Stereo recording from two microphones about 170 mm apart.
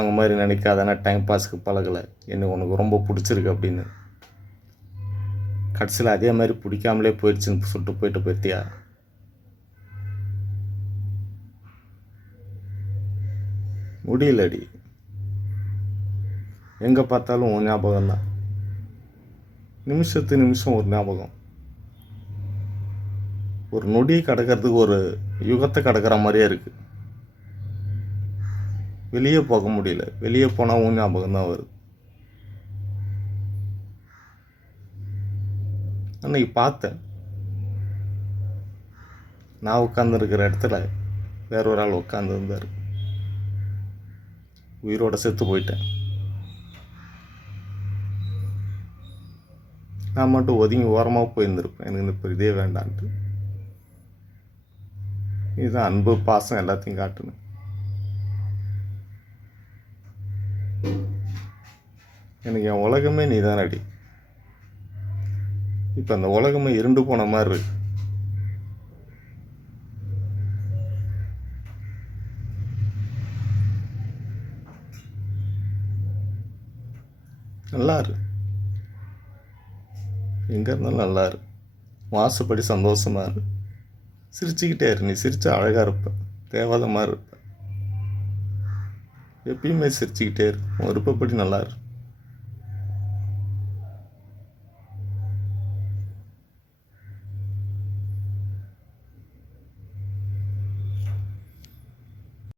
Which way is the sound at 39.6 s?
20° right (ahead or behind).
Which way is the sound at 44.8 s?
20° right (ahead or behind).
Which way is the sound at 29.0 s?
20° right (ahead or behind).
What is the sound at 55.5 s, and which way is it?
Speech, 20° right (ahead or behind).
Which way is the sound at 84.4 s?
20° right (ahead or behind).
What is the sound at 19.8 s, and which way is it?
Speech, 20° right (ahead or behind).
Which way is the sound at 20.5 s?
20° right (ahead or behind).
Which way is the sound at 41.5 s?
20° right (ahead or behind).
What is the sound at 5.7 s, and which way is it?
Speech, 20° right (ahead or behind).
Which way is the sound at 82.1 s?
25° right (ahead or behind).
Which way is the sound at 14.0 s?
20° right (ahead or behind).